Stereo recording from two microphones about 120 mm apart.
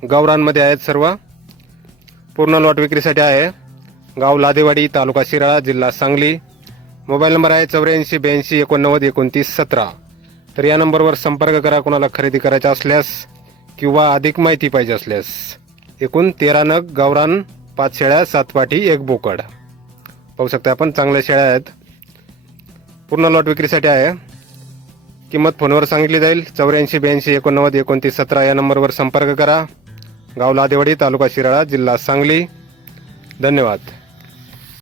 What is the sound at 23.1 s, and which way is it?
Speech, 30° right (ahead or behind).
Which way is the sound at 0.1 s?
30° right (ahead or behind).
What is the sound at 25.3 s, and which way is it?
A man's voice, 25° right (ahead or behind).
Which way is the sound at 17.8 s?
40° right (ahead or behind).